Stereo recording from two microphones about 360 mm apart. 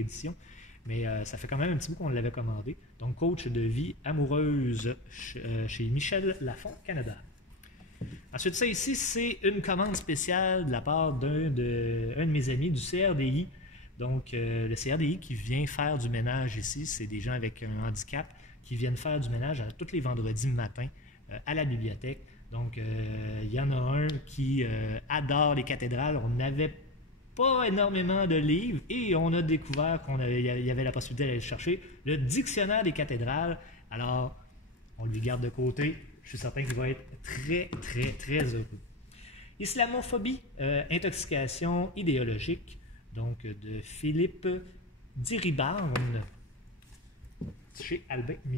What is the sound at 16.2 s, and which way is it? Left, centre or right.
Speech, left.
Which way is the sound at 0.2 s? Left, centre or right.
Centre.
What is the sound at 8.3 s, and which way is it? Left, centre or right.
Speech, left.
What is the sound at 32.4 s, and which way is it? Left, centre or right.
Speech, centre.